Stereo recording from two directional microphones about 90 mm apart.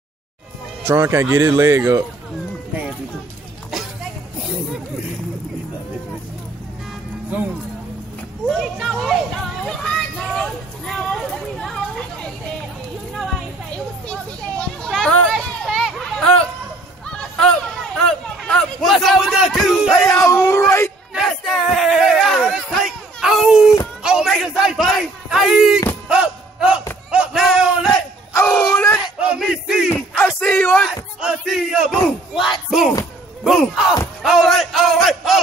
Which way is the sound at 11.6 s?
5° left (ahead or behind).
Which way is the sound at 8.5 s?
Centre (ahead or behind).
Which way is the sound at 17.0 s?
10° left (ahead or behind).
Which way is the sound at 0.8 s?
30° right (ahead or behind).